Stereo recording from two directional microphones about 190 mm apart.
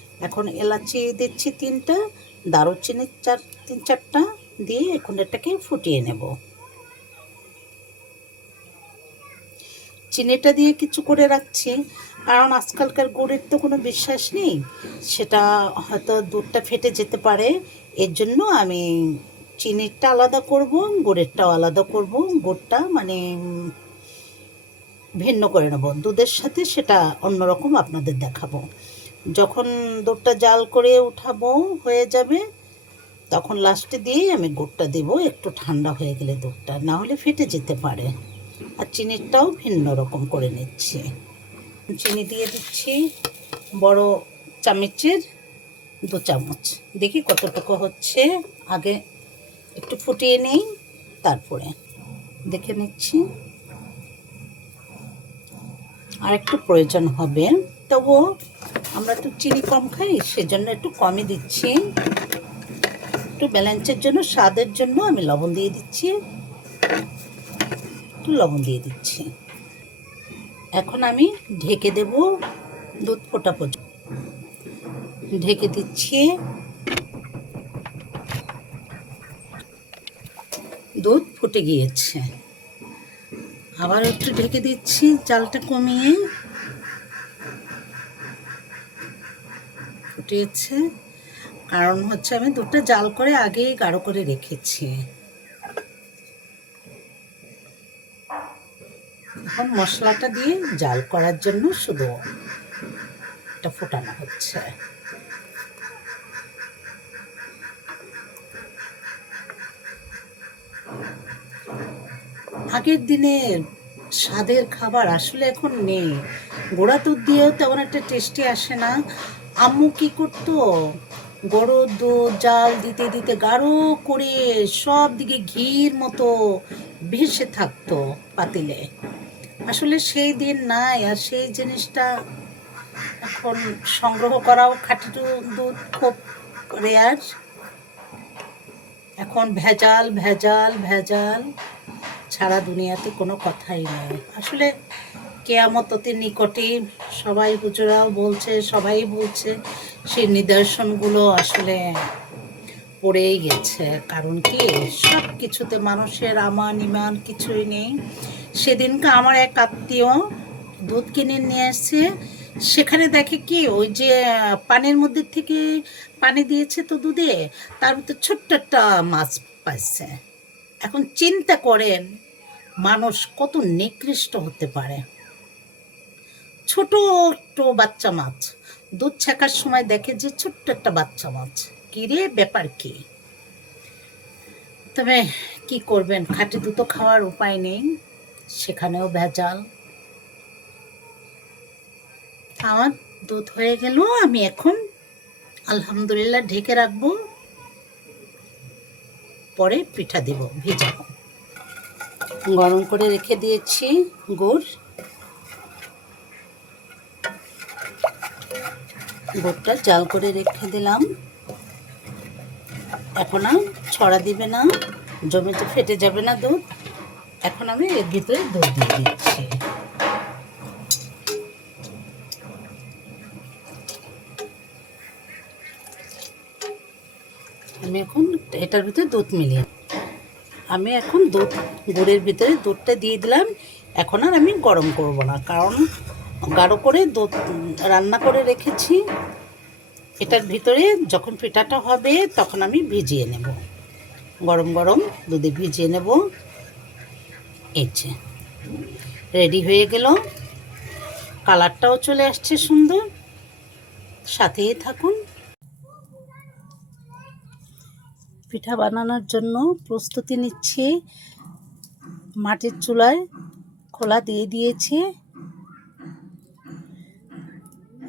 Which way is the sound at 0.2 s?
40° left (ahead or behind).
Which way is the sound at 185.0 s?
60° left (ahead or behind).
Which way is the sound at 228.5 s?
40° left (ahead or behind).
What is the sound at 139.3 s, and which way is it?
Speech, 55° left (ahead or behind).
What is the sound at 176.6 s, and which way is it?
Speech, 60° left (ahead or behind).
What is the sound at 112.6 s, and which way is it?
Speech, 55° left (ahead or behind).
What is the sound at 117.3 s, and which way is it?
Speech, 60° left (ahead or behind).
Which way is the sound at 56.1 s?
40° left (ahead or behind).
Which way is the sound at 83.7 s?
65° left (ahead or behind).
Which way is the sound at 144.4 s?
55° left (ahead or behind).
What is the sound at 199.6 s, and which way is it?
Speech, 60° left (ahead or behind).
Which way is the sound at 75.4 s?
45° left (ahead or behind).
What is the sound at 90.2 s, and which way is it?
Speech, 65° left (ahead or behind).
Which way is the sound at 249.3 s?
40° left (ahead or behind).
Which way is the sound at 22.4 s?
40° left (ahead or behind).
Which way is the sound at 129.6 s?
60° left (ahead or behind).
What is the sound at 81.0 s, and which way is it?
Speech, 65° left (ahead or behind).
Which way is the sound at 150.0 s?
60° left (ahead or behind).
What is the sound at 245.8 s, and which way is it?
Speech, 40° left (ahead or behind).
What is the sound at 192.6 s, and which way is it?
Speech, 60° left (ahead or behind).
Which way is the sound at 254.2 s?
40° left (ahead or behind).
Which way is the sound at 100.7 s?
60° left (ahead or behind).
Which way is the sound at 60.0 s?
45° left (ahead or behind).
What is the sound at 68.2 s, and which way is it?
A woman's voice, 45° left (ahead or behind).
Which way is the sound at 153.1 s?
55° left (ahead or behind).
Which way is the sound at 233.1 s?
40° left (ahead or behind).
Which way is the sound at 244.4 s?
40° left (ahead or behind).